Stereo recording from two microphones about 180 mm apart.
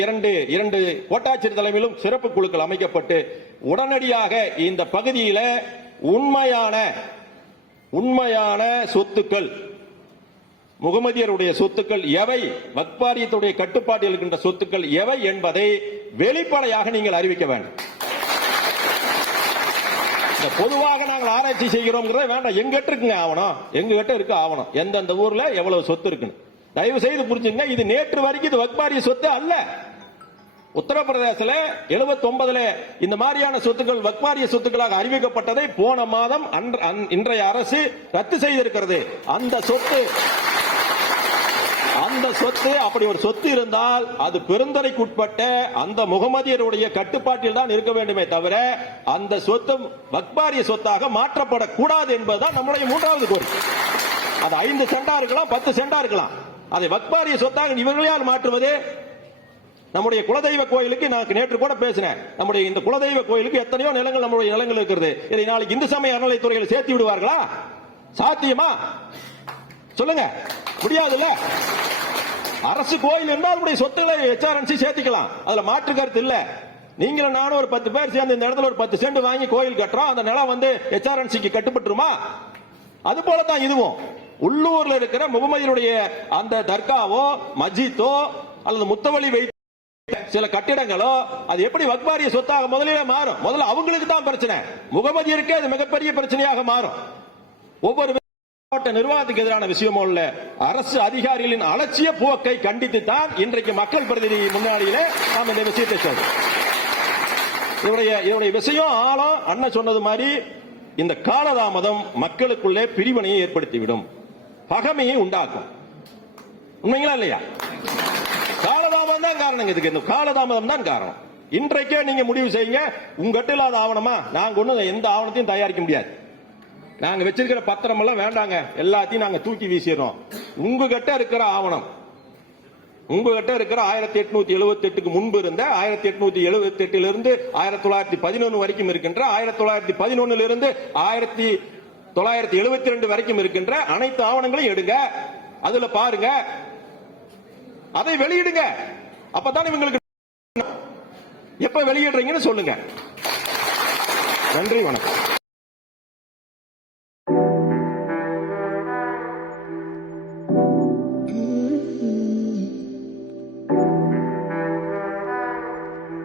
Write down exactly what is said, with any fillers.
இரண்டு இரண்டு கோட்டாட்சியர் தலைமையிலும் சிறப்பு குழுக்கள் அமைக்கப்பட்டு உடனடியாக இந்த பகுதியில உண்மையான உண்மையான சொத்துக்கள், முகமதியருடைய சொத்துக்கள் எவை, வக்பாரியத்துடைய கட்டுப்பாட்டில் இருக்கின்ற சொத்துக்கள் எவை என்பதை வெளிப்படையாக நீங்கள் அறிவிக்க வேண்டும். பொதுவாக நாங்கள் ஆராய்ச்சி செய்கிறோம் வேண்டாம், எங்கிட்ட இருக்குங்க ஆவணம், எங்கிட்ட இருக்கு ஆவணம், எந்தெந்த ஊர்ல எவ்வளவு சொத்து இருக்குன்னு தயவு செய்து புரிஞ்சுங்க. இது நேற்று வரைக்கும் இது வக்பாரிய சொத்து அல்ல. உத்தரப்பிரதேசத்தில் எழுபத்தி ஒன்பதுல இந்த மாதிரியான சொத்துக்கள் வக்பாரிய சொத்துக்களாக அறிவிக்கப்பட்டதை போன மாதம் இன்றைய அரசு ரத்து செய்திருக்கிறது. அந்த சொத்து அந்த சொத்து அப்படி ஒரு சொத்து இருந்தால் அது பெருந்தரைக்குட்பட்ட அந்த முகமதியருடைய கட்டுப்பாட்டில் தான் இருக்க வேண்டுமே தவிர அந்த சொத்து வக்பாரிய சொத்தாக மாற்றப்படக்கூடாது என்பதுதான் நம்முடைய மூன்றாவது கோரிக்கை. அது ஐந்து சென்டா இருக்கலாம், பத்து சென்டா இருக்கலாம், அதை வக்பாரிய சொத்தாக இவர்களால் மாற்றுவது. நம்முடைய குலதெய்வ கோயிலுக்கு நான் நேற்று கூட பேசினேன். நம்முடைய இந்த குலதெய்வ கோயிலுக்கு எத்தனையோ நிலங்கள் நம்முடைய நிலங்கள் இருக்கிறது. இதை நாளைக்கு இந்து சமய அறநிலையத்துறையில் சேர்த்து விடுவார்களா? சாத்தியமா? சொல்லுங்க. முடியாதுல்ல. அரசு கோயில் என்றால் நம்முடைய சொத்துக்களை எச்ஆர்என்சி சேர்த்துக்கலாம், அதுல மாற்று கருத்து இல்ல. நீங்களும் நானும் ஒரு பத்து பேர் சேர்ந்து இந்த இடத்துல ஒரு பத்து சென்ட் வாங்கி கோயில் கட்டுறோம், அந்த நிலம் வந்து எச்ஆர்என்சிக்கு கட்டுப்பட்டுருமா? அது போலதான் இதுவும். உள்ளூர்ல இருக்கிற முகமதியருடைய அந்த தர்காவோ மஸ்ஜித்தோ அல்லது முத்தவழி வைத்து சில கட்டிடங்களோ அது எப்படி வக்பாரிய சொத்தாக முதலிலே மாறும்? முதல்ல அவங்களுக்கு தான் பிரச்சனை, முகமதியருக்கே அது மிகப்பெரிய பிரச்சனையாக மாறும். ஒவ்வொரு மாவட்ட நிர்வாகத்துக்கு எதிரான விஷயமோ இல்ல, அரசு அதிகாரிகளின் அலட்சிய போக்கை கண்டித்து தான் இன்றைக்கு மக்கள் பிரதிநிதி முன்னாடியிலே நாம் இந்த விஷயத்தை சொல்றோம். இவருடைய இவருடைய விஷயம் ஆழம். அண்ணன் சொன்னது மாதிரி இந்த காலதாமதம் மக்களுக்குள்ளே பிரிவினையை ஏற்படுத்திவிடும், பகைமையை உண்டாக்கும். உண்மைங்களா இல்லையா? காலதாமதம் தான் காரணம். இதுக்கு இந்த காலதாமதம் தான் காரணம். இன்றைக்கே நீங்க முடிவு செய்யுங்க. உங்ககிட்ட இல்லாத ஆவணமா? நாங்க ஒண்ணு எந்த ஆவணத்தையும் தயாரிக்க முடியாது. நாங்க வச்சிருக்கிற பத்திரம் எல்லாம் வேண்டாங்க, எல்லாத்தையும் நாங்க தூக்கி வீசிடுறோம். உங்ககிட்ட இருக்கிற ஆவணம், உங்ககிட்ட இருக்கிற ஆயிரத்தி எட்நூத்தி எழுபத்தி எட்டுக்கு முன்பு இருந்த ஆயிரத்தி எட்நூத்தி எழுபத்தி எட்டுல இருந்து ஆயிரத்தி தொள்ளாயிரத்தி பதினொன்னு வரைக்கும் இருக்கின்ற, ஆயிரத்தி தொள்ளாயிரத்தி பதினொன்னுல இருந்து ஆயிரத்தி தொள்ளாயிரத்தி எழுபத்தி ரெண்டு வரைக்கும் இருக்கின்ற அனைத்து ஆவணங்களையும் எடுங்க, அதுல பாருங்க, அதை வெளியிடுங்க. அப்பதான் இவங்களுக்கு எப்ப வெளியிடுறீங்கன்னு சொல்லுங்க. நன்றி, வணக்கம்.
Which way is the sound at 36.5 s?
45° left (ahead or behind).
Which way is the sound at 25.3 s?
45° left (ahead or behind).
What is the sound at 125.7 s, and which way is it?
A man's voice, 45° left (ahead or behind).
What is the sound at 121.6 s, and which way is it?
A man's voice, 50° left (ahead or behind).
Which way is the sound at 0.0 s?
45° left (ahead or behind).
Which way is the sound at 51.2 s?
45° left (ahead or behind).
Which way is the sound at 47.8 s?
60° left (ahead or behind).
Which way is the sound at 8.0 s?
45° left (ahead or behind).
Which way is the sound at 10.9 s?
45° left (ahead or behind).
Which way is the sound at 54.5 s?
45° left (ahead or behind).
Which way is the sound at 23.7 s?
50° left (ahead or behind).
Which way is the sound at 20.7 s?
45° left (ahead or behind).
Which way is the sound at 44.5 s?
40° left (ahead or behind).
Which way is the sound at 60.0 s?
40° left (ahead or behind).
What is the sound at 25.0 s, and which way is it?
A man's voice, 25° left (ahead or behind).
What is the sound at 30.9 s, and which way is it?
A man's voice, 45° left (ahead or behind).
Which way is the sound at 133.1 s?
55° left (ahead or behind).